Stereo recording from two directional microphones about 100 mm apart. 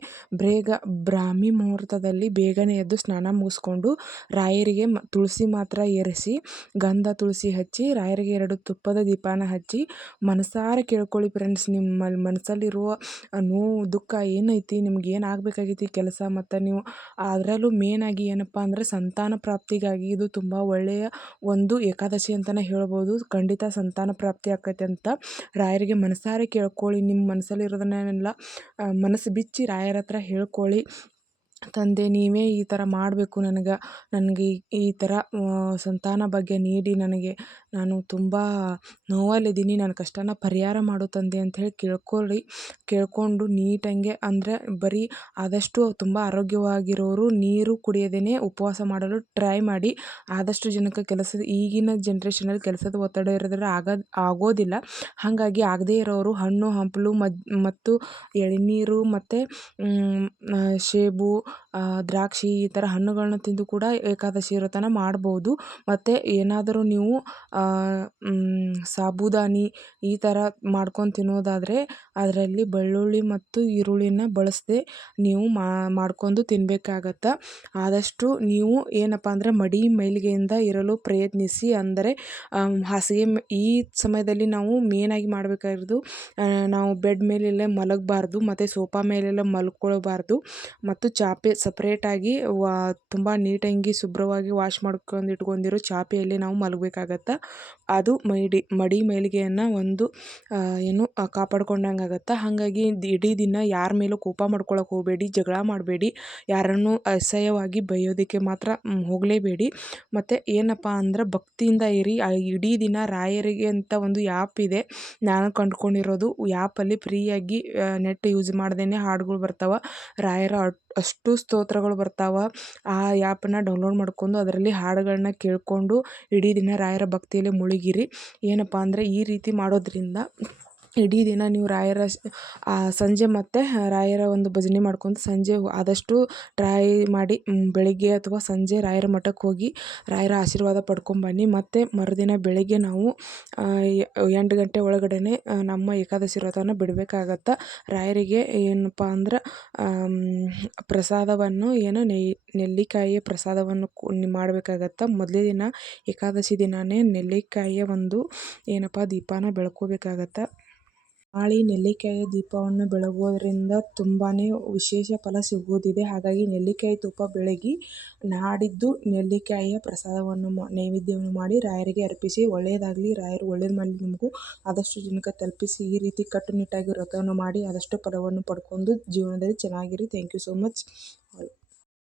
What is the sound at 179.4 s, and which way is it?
Speech, 25° right (ahead or behind).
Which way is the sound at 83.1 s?
15° right (ahead or behind).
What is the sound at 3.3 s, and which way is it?
Speech, 40° right (ahead or behind).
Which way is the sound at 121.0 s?
35° right (ahead or behind).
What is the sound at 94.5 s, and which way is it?
Speech, 45° right (ahead or behind).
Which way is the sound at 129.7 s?
35° right (ahead or behind).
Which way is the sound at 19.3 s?
25° right (ahead or behind).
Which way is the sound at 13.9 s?
35° right (ahead or behind).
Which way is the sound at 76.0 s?
40° right (ahead or behind).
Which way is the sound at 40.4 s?
45° right (ahead or behind).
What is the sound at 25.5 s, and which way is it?
Speech, 25° right (ahead or behind).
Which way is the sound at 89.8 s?
40° right (ahead or behind).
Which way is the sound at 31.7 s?
30° right (ahead or behind).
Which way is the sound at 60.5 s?
30° right (ahead or behind).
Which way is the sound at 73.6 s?
50° right (ahead or behind).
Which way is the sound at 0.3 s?
30° right (ahead or behind).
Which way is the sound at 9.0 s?
35° right (ahead or behind).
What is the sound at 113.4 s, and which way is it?
Speech, 10° right (ahead or behind).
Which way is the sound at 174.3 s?
15° right (ahead or behind).